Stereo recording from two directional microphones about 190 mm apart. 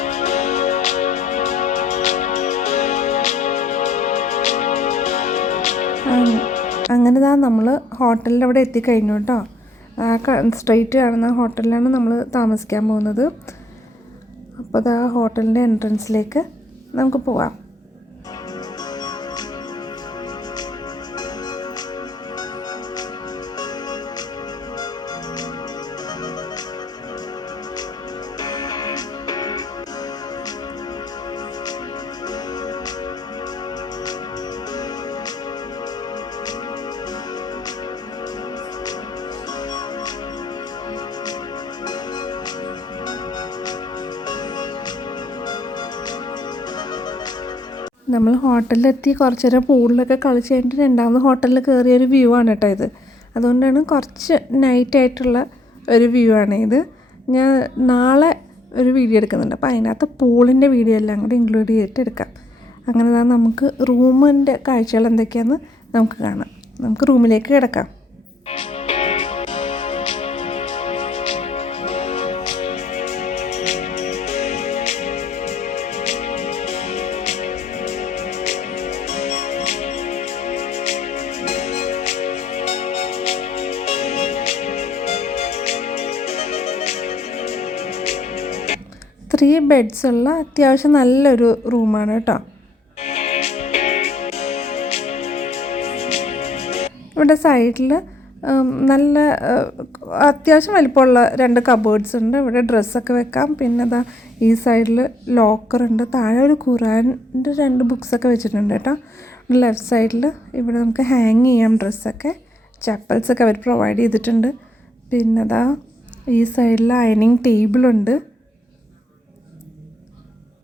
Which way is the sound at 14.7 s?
15° left (ahead or behind).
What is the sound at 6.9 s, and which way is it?
A woman's voice, 15° left (ahead or behind).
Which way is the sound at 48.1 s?
20° left (ahead or behind).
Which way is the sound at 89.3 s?
15° left (ahead or behind).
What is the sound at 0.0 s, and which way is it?
Music, 35° left (ahead or behind).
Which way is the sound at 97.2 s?
15° left (ahead or behind).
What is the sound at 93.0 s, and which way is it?
Music, 30° left (ahead or behind).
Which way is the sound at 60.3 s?
20° left (ahead or behind).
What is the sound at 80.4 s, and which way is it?
Music, 35° left (ahead or behind).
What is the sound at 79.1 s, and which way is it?
Music, 35° left (ahead or behind).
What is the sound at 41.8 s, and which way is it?
Music, 20° left (ahead or behind).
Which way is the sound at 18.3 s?
20° left (ahead or behind).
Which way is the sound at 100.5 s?
10° left (ahead or behind).